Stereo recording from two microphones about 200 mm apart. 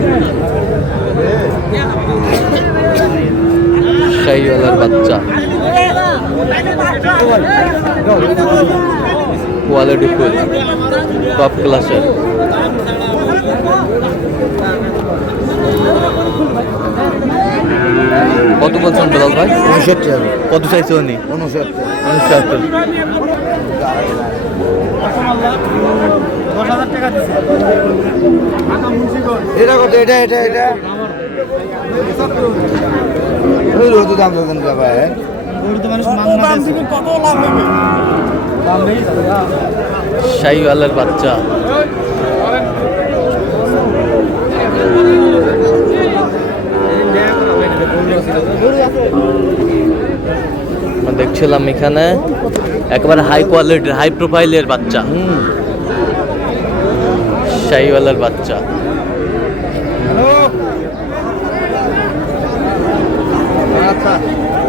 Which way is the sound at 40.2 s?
Centre (ahead or behind).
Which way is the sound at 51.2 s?
Centre (ahead or behind).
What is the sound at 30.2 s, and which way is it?
Speech, 20° left (ahead or behind).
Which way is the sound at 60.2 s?
50° left (ahead or behind).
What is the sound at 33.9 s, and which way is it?
A man's voice, 30° left (ahead or behind).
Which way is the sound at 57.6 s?
Centre (ahead or behind).